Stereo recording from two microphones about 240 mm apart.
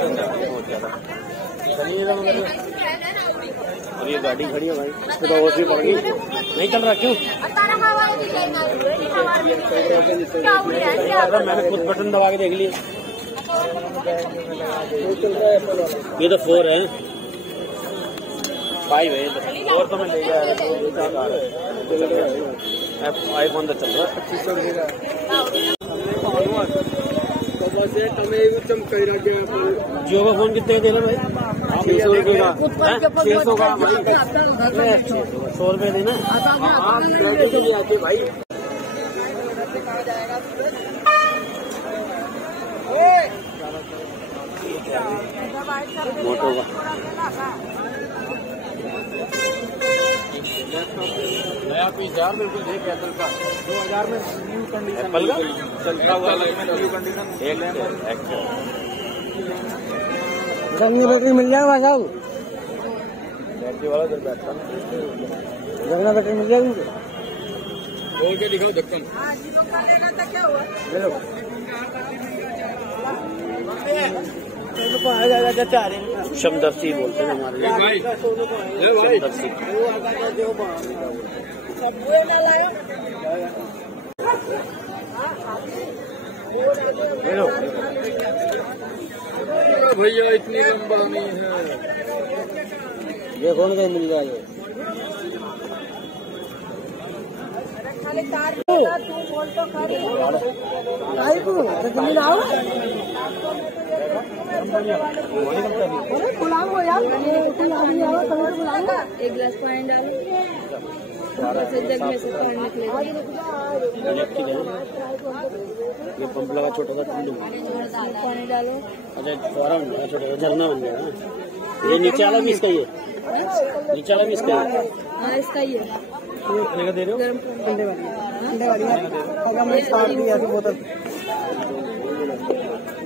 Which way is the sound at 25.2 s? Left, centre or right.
Centre.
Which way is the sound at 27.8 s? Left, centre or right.
Left.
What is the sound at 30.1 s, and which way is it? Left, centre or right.
Speech, left.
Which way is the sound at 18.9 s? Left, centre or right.
Centre.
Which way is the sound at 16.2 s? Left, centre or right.
Left.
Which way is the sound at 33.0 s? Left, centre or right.
Left.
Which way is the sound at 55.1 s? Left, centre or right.
Centre.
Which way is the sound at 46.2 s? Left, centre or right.
Centre.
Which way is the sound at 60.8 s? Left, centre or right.
Centre.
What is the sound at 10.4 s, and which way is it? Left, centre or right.
A woman's voice, centre.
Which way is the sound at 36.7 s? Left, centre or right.
Left.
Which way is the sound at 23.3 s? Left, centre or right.
Centre.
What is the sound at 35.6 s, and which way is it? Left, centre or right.
Speech, centre.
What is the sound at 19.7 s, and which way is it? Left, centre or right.
Speech, left.